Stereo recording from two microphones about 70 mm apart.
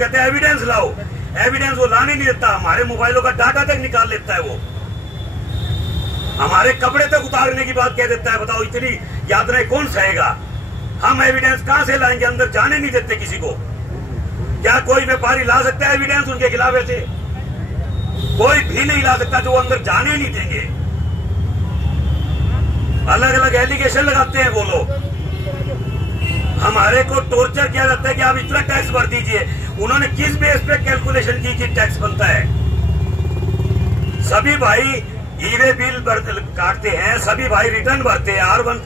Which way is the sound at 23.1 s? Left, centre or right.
Right.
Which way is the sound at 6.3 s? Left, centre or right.
Right.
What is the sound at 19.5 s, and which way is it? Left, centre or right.
Speech, right.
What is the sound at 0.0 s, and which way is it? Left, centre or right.
A man's voice, right.